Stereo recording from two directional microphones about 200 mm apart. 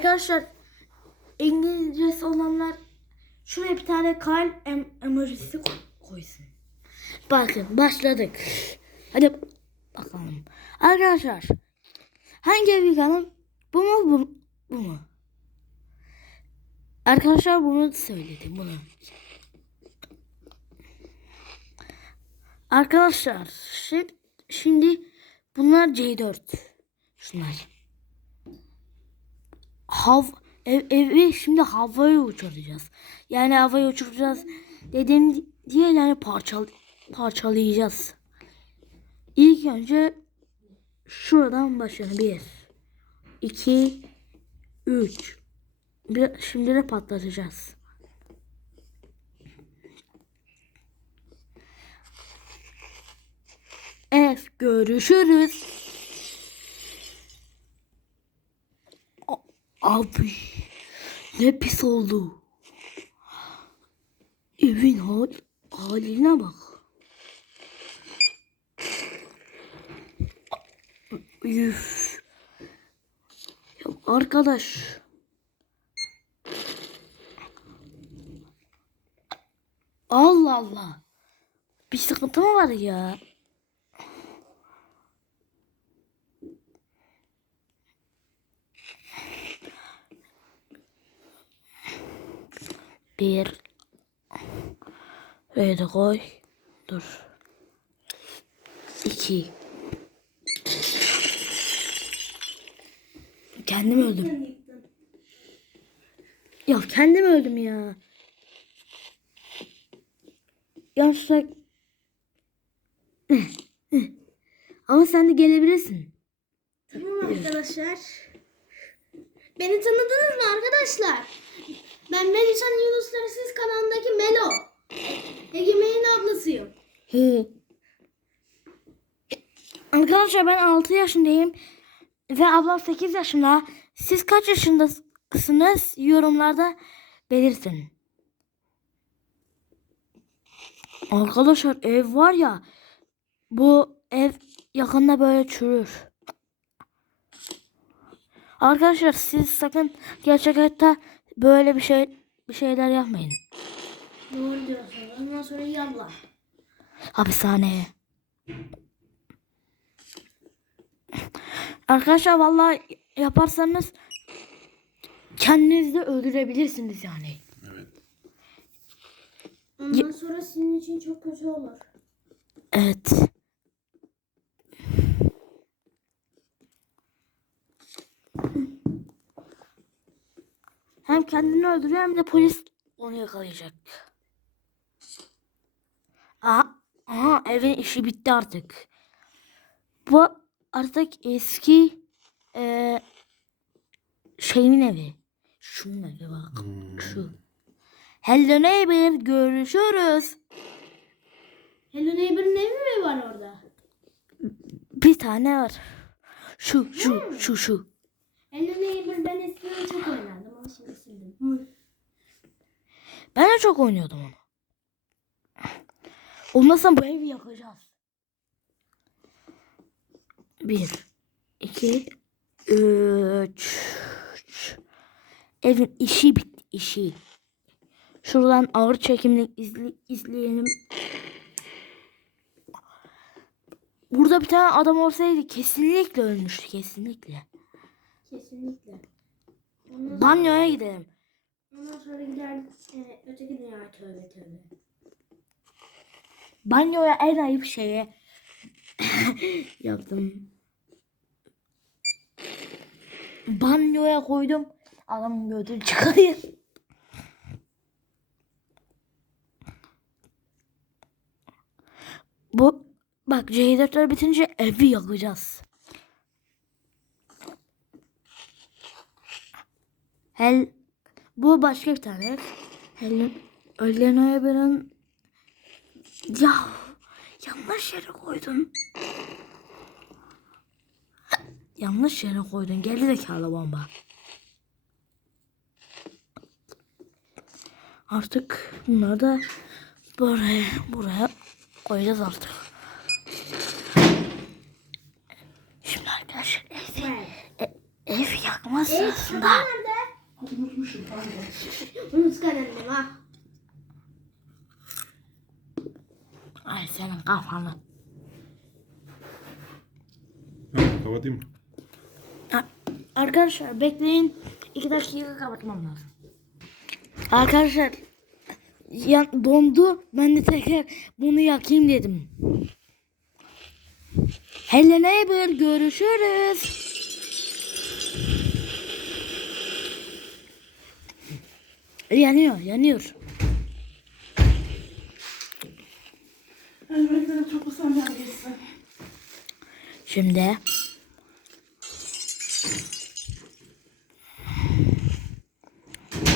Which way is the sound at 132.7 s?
5° left (ahead or behind).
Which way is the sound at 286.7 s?
50° left (ahead or behind).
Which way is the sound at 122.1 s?
20° right (ahead or behind).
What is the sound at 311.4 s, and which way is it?
Computer keyboard, 50° left (ahead or behind).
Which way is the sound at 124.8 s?
35° left (ahead or behind).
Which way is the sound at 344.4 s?
55° left (ahead or behind).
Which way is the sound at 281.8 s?
50° left (ahead or behind).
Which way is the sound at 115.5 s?
45° left (ahead or behind).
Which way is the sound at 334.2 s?
35° left (ahead or behind).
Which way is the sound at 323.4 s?
30° left (ahead or behind).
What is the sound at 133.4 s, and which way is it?
A woman's voice, 45° left (ahead or behind).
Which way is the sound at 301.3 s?
15° right (ahead or behind).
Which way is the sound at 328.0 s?
35° left (ahead or behind).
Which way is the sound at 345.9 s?
60° left (ahead or behind).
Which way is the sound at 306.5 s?
25° left (ahead or behind).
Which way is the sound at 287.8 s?
50° left (ahead or behind).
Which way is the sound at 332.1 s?
45° left (ahead or behind).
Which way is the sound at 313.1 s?
40° left (ahead or behind).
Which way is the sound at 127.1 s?
40° left (ahead or behind).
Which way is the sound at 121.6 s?
30° left (ahead or behind).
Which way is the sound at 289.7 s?
55° left (ahead or behind).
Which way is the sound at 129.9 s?
45° left (ahead or behind).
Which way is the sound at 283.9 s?
10° right (ahead or behind).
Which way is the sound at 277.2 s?
45° left (ahead or behind).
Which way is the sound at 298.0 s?
15° left (ahead or behind).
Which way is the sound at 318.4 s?
40° left (ahead or behind).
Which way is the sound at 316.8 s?
50° left (ahead or behind).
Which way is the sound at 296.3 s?
10° left (ahead or behind).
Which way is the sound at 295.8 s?
40° left (ahead or behind).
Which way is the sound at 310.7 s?
30° right (ahead or behind).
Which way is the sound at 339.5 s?
55° left (ahead or behind).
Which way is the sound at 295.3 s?
55° left (ahead or behind).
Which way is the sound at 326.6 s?
35° left (ahead or behind).